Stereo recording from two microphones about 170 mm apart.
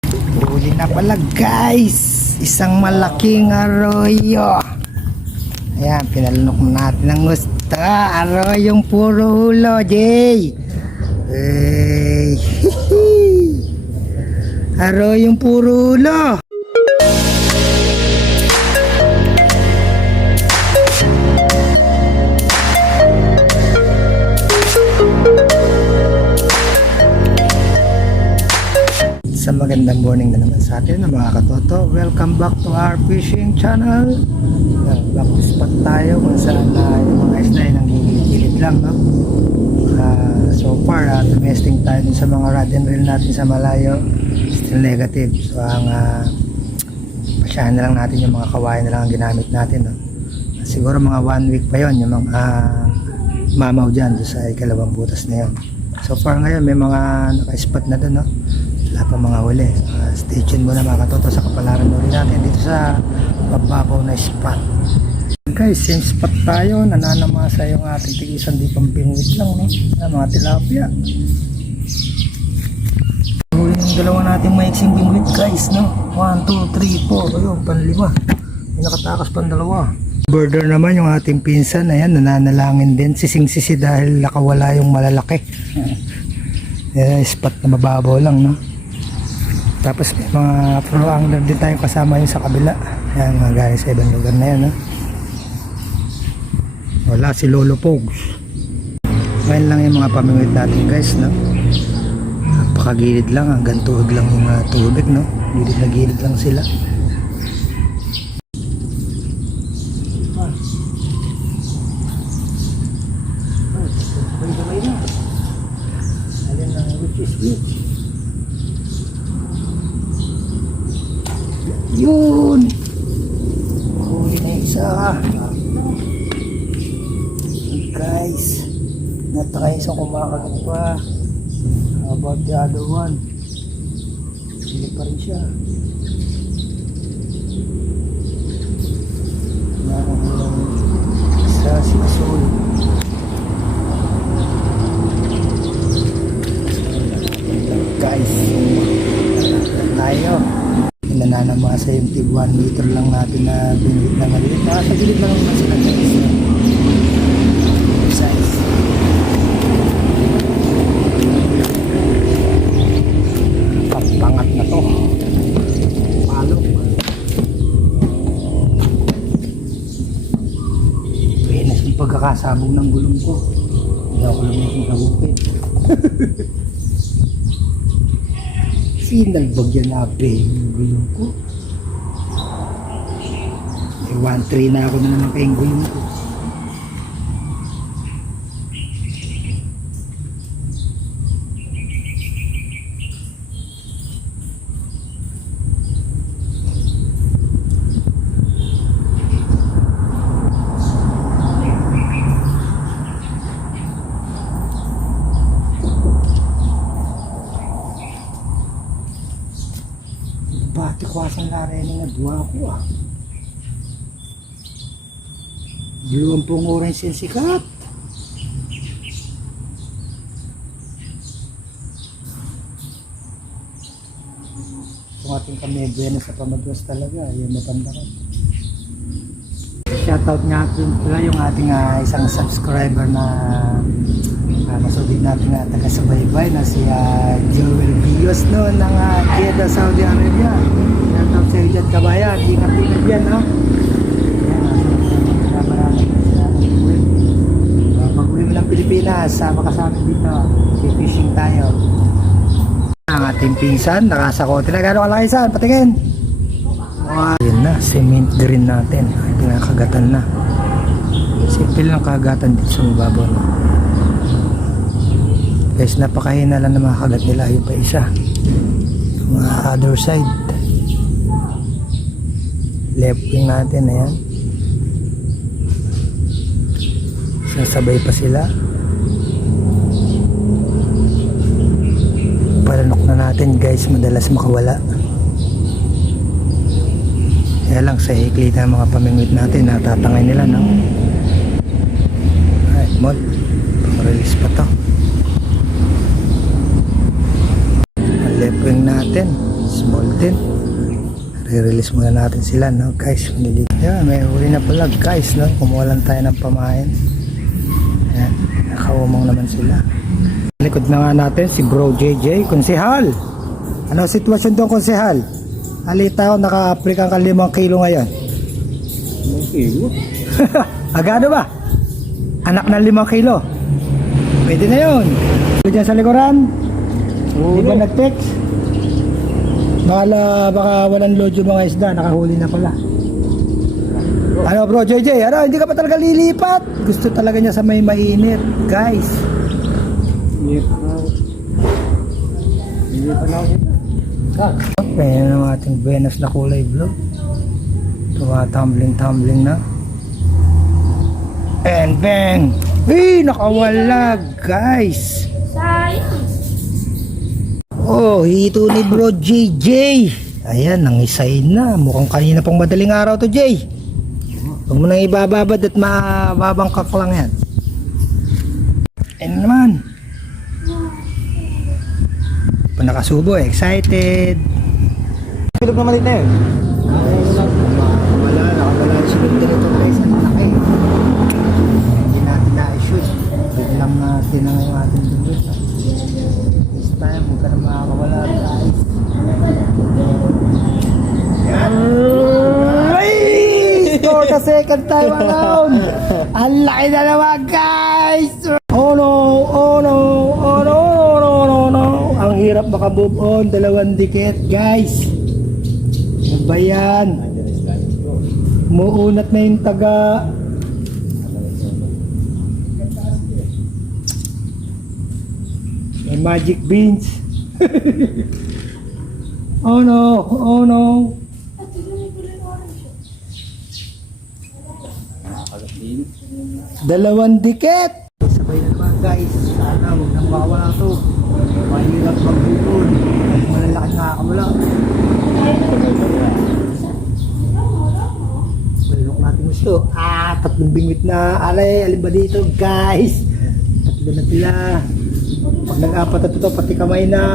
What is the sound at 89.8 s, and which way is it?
Speech, 10° right (ahead or behind).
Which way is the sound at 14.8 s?
Centre (ahead or behind).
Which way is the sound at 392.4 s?
20° right (ahead or behind).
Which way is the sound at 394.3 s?
20° right (ahead or behind).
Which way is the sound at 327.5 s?
20° right (ahead or behind).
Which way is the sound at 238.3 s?
15° right (ahead or behind).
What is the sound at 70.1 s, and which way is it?
Speech, 5° left (ahead or behind).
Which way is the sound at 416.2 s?
40° right (ahead or behind).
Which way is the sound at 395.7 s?
25° left (ahead or behind).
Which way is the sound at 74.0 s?
Centre (ahead or behind).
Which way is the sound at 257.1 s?
15° left (ahead or behind).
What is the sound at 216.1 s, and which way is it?
Speech, 45° right (ahead or behind).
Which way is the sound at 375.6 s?
15° left (ahead or behind).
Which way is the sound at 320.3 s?
10° left (ahead or behind).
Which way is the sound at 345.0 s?
15° left (ahead or behind).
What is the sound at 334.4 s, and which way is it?
Speech, 20° right (ahead or behind).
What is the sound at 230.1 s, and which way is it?
Speech, 10° right (ahead or behind).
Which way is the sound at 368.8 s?
Centre (ahead or behind).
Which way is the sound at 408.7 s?
30° right (ahead or behind).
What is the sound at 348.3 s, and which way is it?
Speech, 5° left (ahead or behind).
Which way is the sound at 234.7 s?
10° right (ahead or behind).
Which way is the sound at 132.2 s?
15° right (ahead or behind).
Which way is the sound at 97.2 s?
5° right (ahead or behind).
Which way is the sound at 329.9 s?
30° right (ahead or behind).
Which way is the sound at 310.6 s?
10° left (ahead or behind).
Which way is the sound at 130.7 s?
5° right (ahead or behind).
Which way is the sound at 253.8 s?
5° left (ahead or behind).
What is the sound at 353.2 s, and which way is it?
Speech, centre (ahead or behind).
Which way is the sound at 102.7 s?
10° right (ahead or behind).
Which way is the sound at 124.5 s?
25° right (ahead or behind).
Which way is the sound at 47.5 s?
5° right (ahead or behind).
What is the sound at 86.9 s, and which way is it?
Speech, centre (ahead or behind).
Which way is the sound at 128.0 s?
20° right (ahead or behind).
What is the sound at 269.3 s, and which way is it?
Speech, 20° left (ahead or behind).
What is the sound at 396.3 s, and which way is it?
Child singing, 30° right (ahead or behind).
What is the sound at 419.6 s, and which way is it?
Speech, 35° right (ahead or behind).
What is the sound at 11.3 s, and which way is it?
Owl, centre (ahead or behind).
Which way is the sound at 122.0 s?
20° right (ahead or behind).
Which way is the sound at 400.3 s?
15° right (ahead or behind).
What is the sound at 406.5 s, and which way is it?
Speech, 30° right (ahead or behind).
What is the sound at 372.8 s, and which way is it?
Speech, centre (ahead or behind).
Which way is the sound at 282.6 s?
15° left (ahead or behind).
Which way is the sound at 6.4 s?
5° left (ahead or behind).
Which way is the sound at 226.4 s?
25° right (ahead or behind).